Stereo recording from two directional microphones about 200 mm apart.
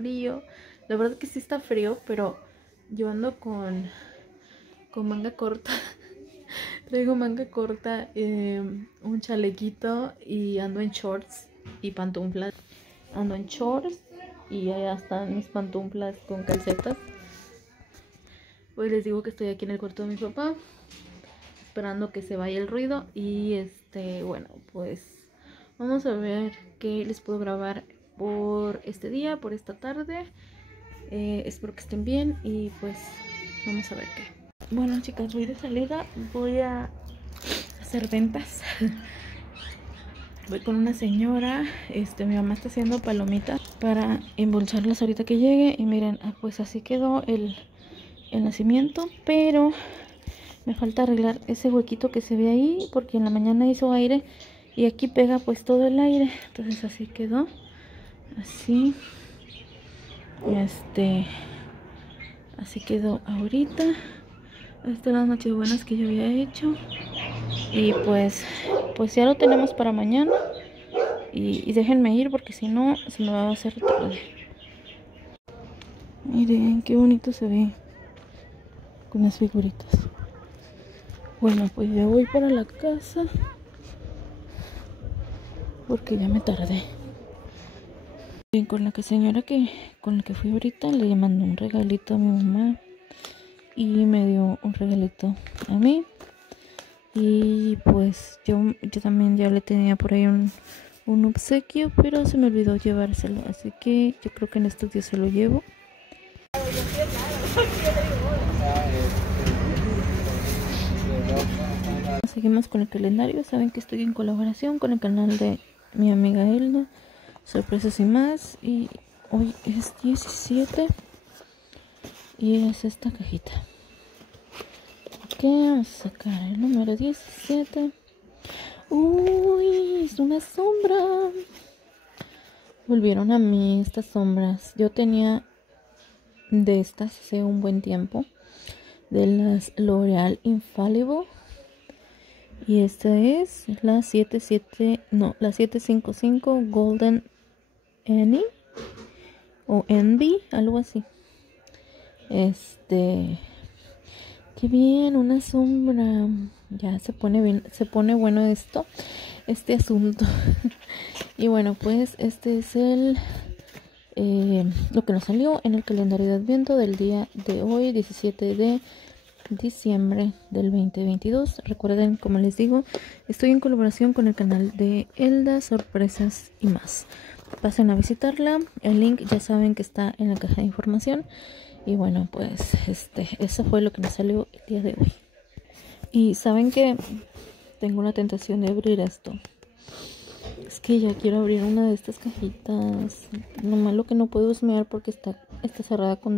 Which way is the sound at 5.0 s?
30° right (ahead or behind).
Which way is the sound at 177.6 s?
35° left (ahead or behind).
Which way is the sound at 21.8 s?
5° left (ahead or behind).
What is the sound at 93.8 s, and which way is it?
Speech, 30° left (ahead or behind).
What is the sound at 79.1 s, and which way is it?
A child's voice, 20° left (ahead or behind).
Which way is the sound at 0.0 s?
Centre (ahead or behind).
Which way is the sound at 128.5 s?
25° left (ahead or behind).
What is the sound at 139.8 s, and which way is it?
Speech, 25° left (ahead or behind).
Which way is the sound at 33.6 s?
Centre (ahead or behind).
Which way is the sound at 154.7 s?
25° left (ahead or behind).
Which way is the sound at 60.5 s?
5° left (ahead or behind).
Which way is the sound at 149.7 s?
30° left (ahead or behind).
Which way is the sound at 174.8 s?
45° left (ahead or behind).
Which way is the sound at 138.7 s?
25° left (ahead or behind).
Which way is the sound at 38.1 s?
Centre (ahead or behind).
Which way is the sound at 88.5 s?
30° left (ahead or behind).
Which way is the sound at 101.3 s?
45° left (ahead or behind).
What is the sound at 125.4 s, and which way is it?
Speech, 25° left (ahead or behind).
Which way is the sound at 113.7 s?
10° left (ahead or behind).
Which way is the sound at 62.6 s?
Centre (ahead or behind).